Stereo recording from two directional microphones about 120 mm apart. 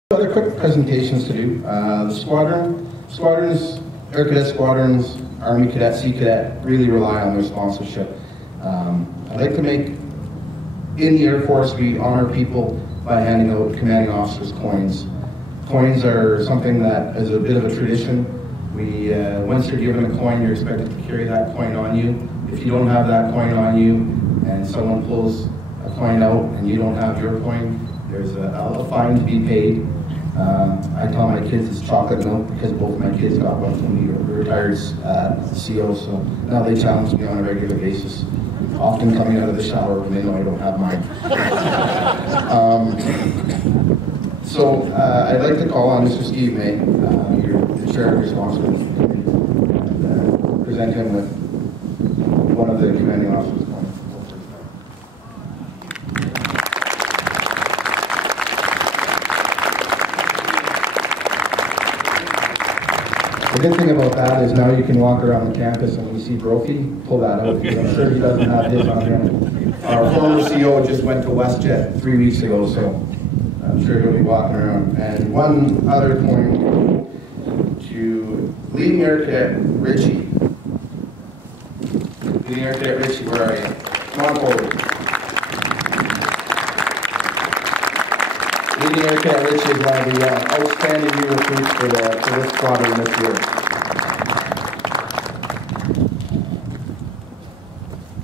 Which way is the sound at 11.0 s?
35° right (ahead or behind).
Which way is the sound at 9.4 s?
35° right (ahead or behind).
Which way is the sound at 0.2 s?
40° right (ahead or behind).